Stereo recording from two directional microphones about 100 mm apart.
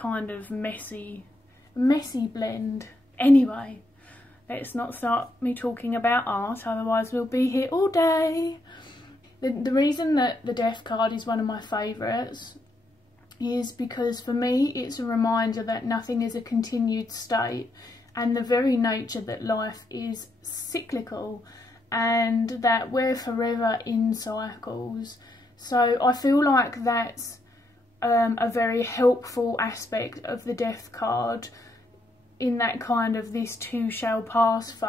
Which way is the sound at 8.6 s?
50° left (ahead or behind).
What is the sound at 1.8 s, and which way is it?
Speech, 40° left (ahead or behind).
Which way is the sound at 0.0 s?
15° left (ahead or behind).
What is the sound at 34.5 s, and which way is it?
Speech, 40° left (ahead or behind).